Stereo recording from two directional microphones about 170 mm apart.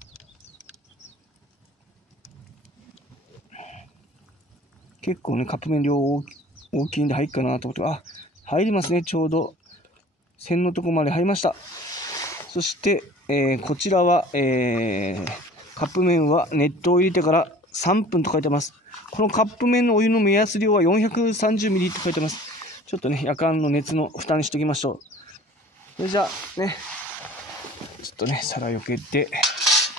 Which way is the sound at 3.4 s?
45° left (ahead or behind).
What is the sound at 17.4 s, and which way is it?
Speech, 40° left (ahead or behind).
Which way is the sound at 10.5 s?
40° left (ahead or behind).